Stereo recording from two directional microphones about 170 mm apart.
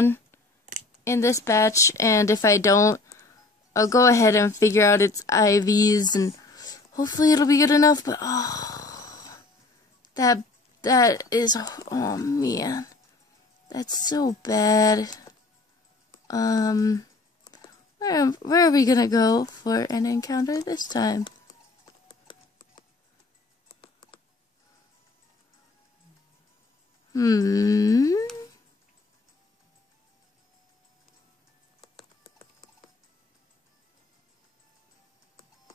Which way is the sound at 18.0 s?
20° left (ahead or behind).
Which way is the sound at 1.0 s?
15° left (ahead or behind).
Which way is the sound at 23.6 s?
30° left (ahead or behind).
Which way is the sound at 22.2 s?
25° left (ahead or behind).